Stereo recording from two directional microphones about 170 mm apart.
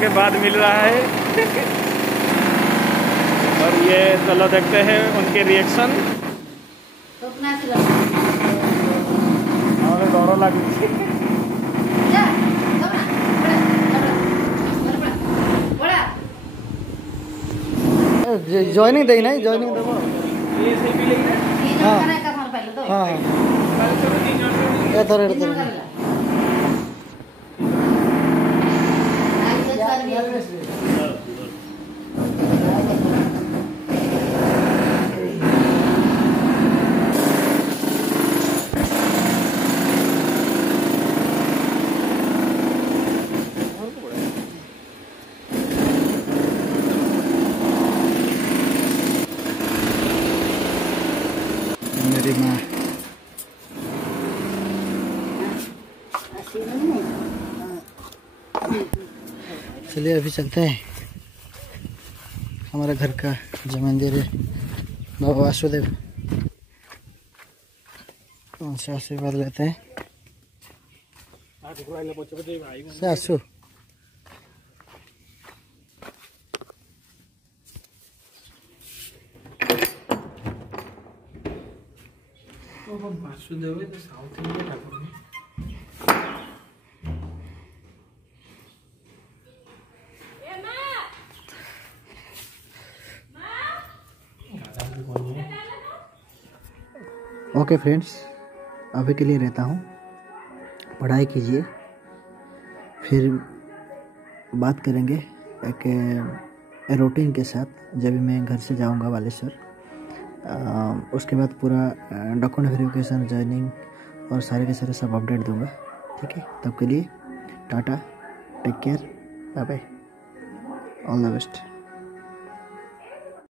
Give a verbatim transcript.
के बाद मिल रहा है और ये चलो देखते हैं उनके रिएक्शन। हमें डर लगे जॉइनिंग दे ना जॉइनिंग देबो ये से भी लेना हां हां ये धरे धरे मेरी माँ चलिए अभी चलते हैं हमारे घर का जो मंदिर है बाबा वासुदेव, उनसे आशीर्वाद लेते हैं। सासू Vasudev south India Thakur okay friends, अभी के लिए रहता हूँ, पढ़ाई कीजिए, फिर बात करेंगे एक रूटीन के साथ जब मैं घर से जाऊँगा बालेश्वर। उसके बाद पूरा डॉक्यूमेंट वेरिफिकेशन, जॉइनिंग और सारे के सारे सब अपडेट दूंगा। ठीक है, तब के लिए Tata, take care, bye bye, all the best.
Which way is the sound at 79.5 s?
50° left (ahead or behind).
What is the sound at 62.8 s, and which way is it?
Speech, 20° left (ahead or behind).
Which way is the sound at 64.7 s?
25° left (ahead or behind).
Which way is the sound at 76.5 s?
50° right (ahead or behind).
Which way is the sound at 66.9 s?
10° left (ahead or behind).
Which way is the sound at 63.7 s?
25° left (ahead or behind).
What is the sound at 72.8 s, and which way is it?
Speech, 25° left (ahead or behind).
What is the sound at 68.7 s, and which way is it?
Speech, 10° left (ahead or behind).